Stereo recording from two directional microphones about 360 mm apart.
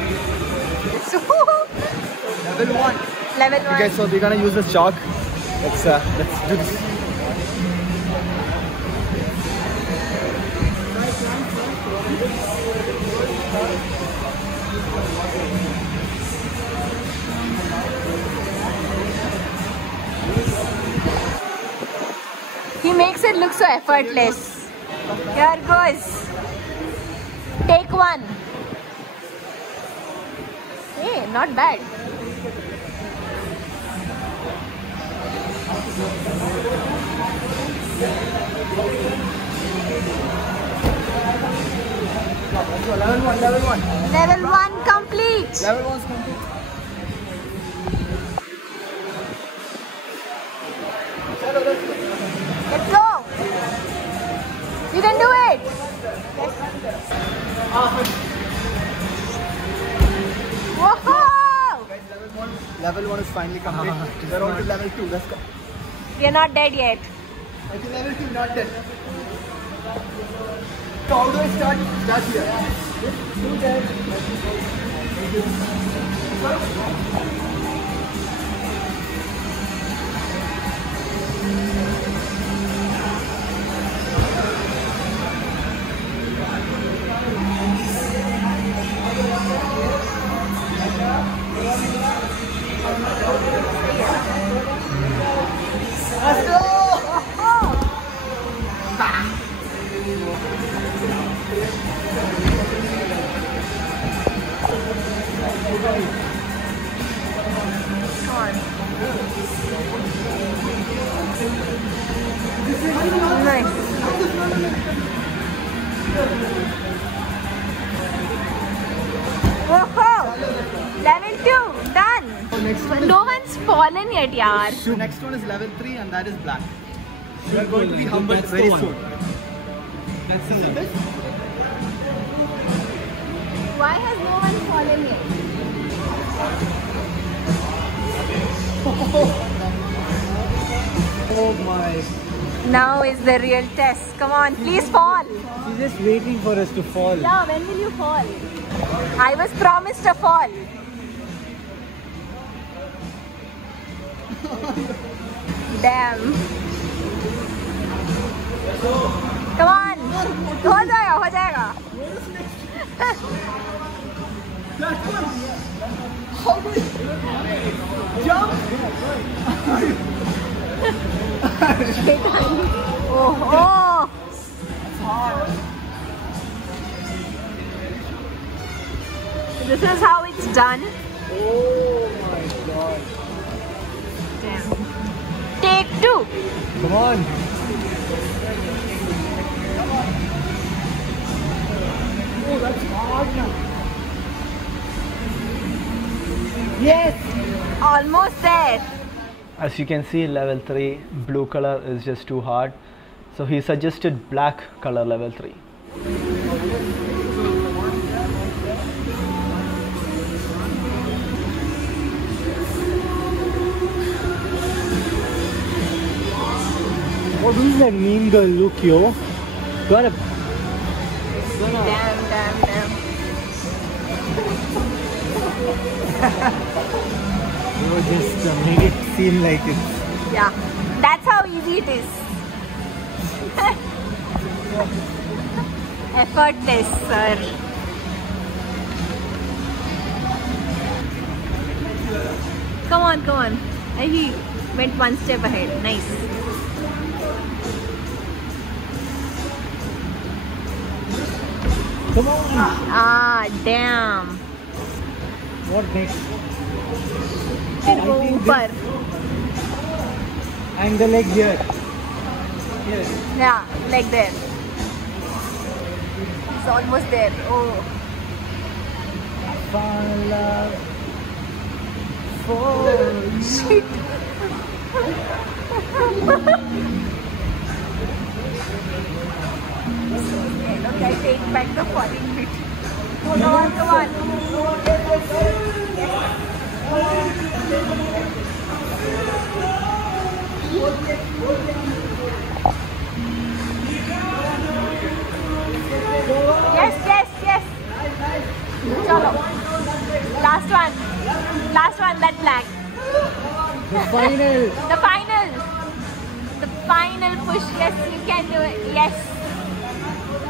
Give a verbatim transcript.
So, level one. Level one. Okay, so we're gonna use this chalk. Let's uh, let's do this. He makes it look so effortless. Here goes. Take one. Hey, not bad. Level one, level one. Level one complete. Level one is complete. Let's go. You can do it. Whoa! Guys, level one, level one is finally complete. We're on to level two. Let's go. We are not dead yet. I think level two, not dead. So how do I start? Start here. Do that. Let's go! Nice. Whoa! Level two, done. So next one no one's fallen yet, yaar. So next one is level three, and that is black. We are going to be humbled very soon. Let's see this. Why has no one fallen yet? Oh my. Now is the real test. Come on, please fall. She's just waiting for us to fall. Yeah, when will you fall? I was promised a fall. Damn. Come on. हो जाएगा, हो जाएगा. Jump. Oh, oh. This is how it's done. Oh my god. Damn. Take two. Come on. Oh, that's hard now. Yes. Almost there. As you can see, level three blue color is just too hard. So he suggested black color level three. What is that mean girl look, yo? Got a... Got a... Damn, damn, damn. You just uh, make it seem like it. Yeah, that's how easy it is. Effortless, sir. Come on, come on. He went one step ahead. Nice. Come on. Ah, damn. What next? Over. And the leg here. Here. Yeah, leg there. It's almost there. Oh. Fall love for shit. Okay, I take back the falling bit. Come on, come on. Yes, yes, yes. Chalo. Last one. Last one, that flag. The final. The final. The final push. Yes, you can do it. Yes.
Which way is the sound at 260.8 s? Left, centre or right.
Left.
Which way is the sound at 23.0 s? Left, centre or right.
Centre.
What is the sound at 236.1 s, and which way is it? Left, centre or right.
A woman's voice, centre.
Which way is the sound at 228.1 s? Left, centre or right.
Centre.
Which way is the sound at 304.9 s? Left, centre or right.
Centre.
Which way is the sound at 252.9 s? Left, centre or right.
Centre.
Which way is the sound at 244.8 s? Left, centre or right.
Centre.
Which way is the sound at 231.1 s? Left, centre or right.
Centre.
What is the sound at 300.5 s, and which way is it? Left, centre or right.
Vehicle, centre.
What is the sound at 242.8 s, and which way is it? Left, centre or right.
Vehicle, centre.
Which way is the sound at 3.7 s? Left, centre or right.
Centre.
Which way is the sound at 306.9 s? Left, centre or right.
Centre.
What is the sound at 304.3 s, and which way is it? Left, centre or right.
A man's voice, left.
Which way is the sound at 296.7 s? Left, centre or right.
Centre.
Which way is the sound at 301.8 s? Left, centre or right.
Centre.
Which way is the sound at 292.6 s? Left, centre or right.
Centre.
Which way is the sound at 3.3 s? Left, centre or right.
Left.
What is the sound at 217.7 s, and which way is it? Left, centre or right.
Speech, left.